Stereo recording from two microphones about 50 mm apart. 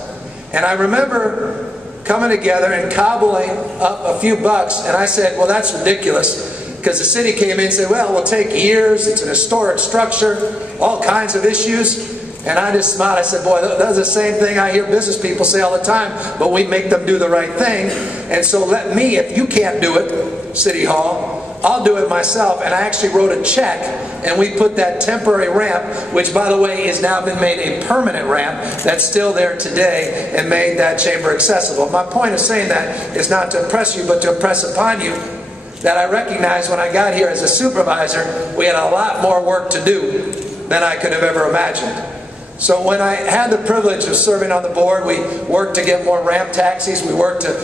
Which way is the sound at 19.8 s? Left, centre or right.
Centre.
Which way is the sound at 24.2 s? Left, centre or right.
Centre.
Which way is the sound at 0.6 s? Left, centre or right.
Right.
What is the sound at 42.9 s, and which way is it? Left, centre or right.
A man's voice, right.